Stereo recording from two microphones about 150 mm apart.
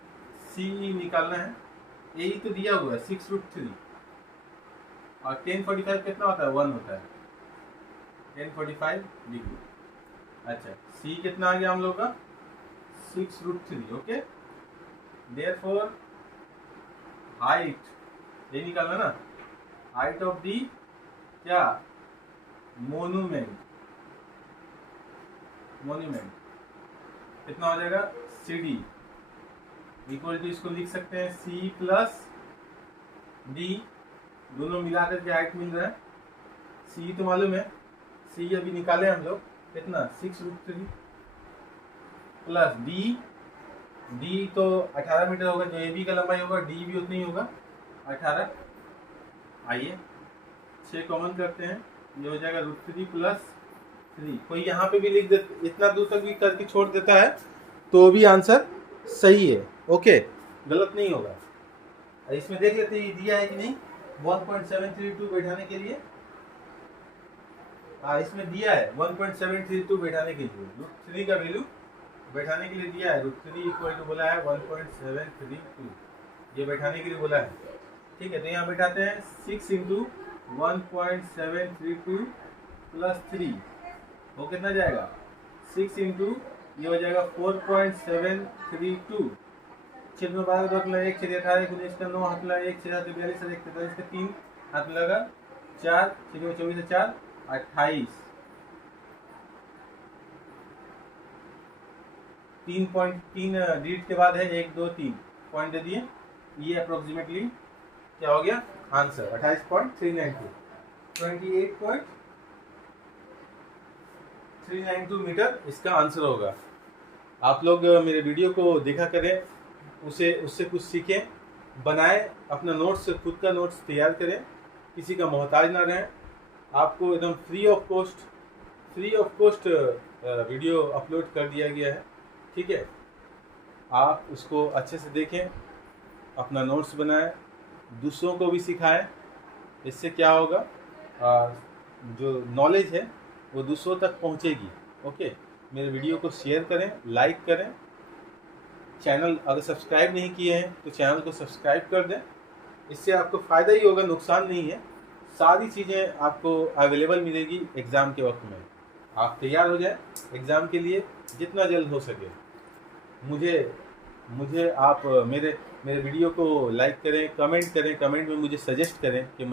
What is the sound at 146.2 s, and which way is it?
Speech, 40° right (ahead or behind).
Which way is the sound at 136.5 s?
45° right (ahead or behind).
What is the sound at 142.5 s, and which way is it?
Speech, 40° right (ahead or behind).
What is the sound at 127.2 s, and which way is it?
Speech, 40° right (ahead or behind).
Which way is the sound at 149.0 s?
45° right (ahead or behind).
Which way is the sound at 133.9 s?
40° right (ahead or behind).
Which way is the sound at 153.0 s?
30° right (ahead or behind).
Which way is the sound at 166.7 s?
40° right (ahead or behind).